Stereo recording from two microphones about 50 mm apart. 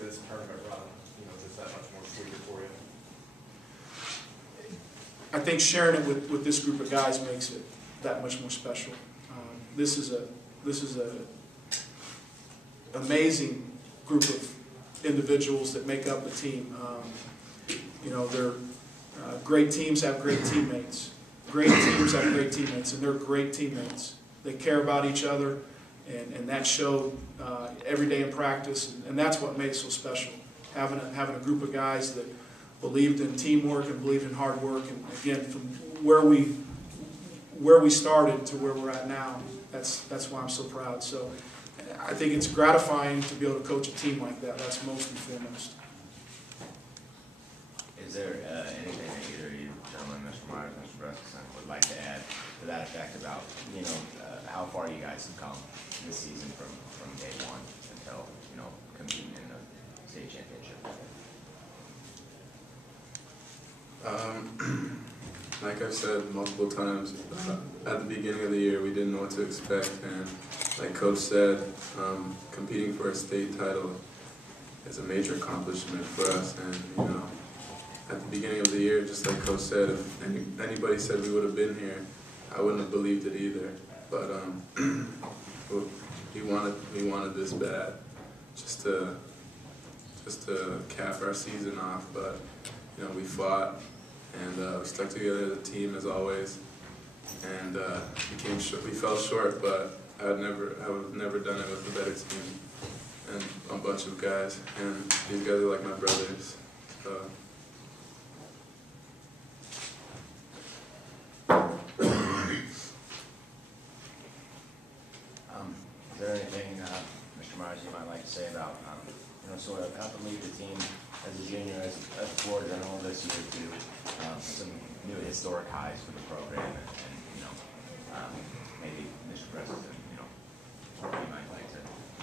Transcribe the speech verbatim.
this tournament run, you know, just that much more sweeter for you? I think sharing it with, with this group of guys makes it that much more special. Um, this is a this is a amazing group of individuals that make up the team. Um, you know, they're uh, great teams have great teammates. Great teams have great teammates, and they're great teammates. They care about each other, and, and that showed uh, every day in practice, and, and that's what made it so special. Having a, having a group of guys that believed in teamwork and believed in hard work, and again, from where we where we started to where we're at now, that's that's why I'm so proud. So I think it's gratifying to be able to coach a team like that. That's most and foremost. Is there uh, anything that either of you, gentlemen, Mister Myers, Mister Rasmussen, would like to add to that effect about, you know, uh, how far you guys have come this season from, from day one until, you know, competing in the state championship? Um, like I've said multiple times, uh, at the beginning of the year we didn't know what to expect, and like Coach said, um, competing for a state title is a major accomplishment for us. And you know, at the beginning of the year, just like Coach said, if any, anybody said we would have been here, I wouldn't have believed it either. But um, we wanted we wanted this bad, just to just to cap our season off. But you know, we fought, and uh, we stuck together as a team as always, and uh, we came sh we fell short, but I would never I would have never done it with a better team and a bunch of guys, and these guys are like my brothers. So. Um, is there anything, uh, Mister Myers, you might like to say about um, you know, sort of helping lead the team as a junior, as a floor general this year to um, some new historic highs for the program, and, and you know, um, maybe Mister President, you know, you might like to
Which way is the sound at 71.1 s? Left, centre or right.
Centre.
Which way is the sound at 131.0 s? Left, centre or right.
Centre.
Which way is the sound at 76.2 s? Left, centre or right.
Left.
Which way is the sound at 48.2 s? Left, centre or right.
Centre.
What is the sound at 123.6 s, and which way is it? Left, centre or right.
Speech, right.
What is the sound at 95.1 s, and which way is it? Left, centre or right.
A man's voice, centre.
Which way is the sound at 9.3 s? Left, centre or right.
Centre.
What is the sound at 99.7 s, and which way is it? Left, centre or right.
A man's voice, centre.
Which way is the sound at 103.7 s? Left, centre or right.
Centre.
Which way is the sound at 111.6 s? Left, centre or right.
Centre.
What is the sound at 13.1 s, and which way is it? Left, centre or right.
A man's voice, centre.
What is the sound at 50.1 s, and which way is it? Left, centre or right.
Speech, centre.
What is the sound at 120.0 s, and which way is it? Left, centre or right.
Speech, right.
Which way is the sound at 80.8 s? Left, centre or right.
Centre.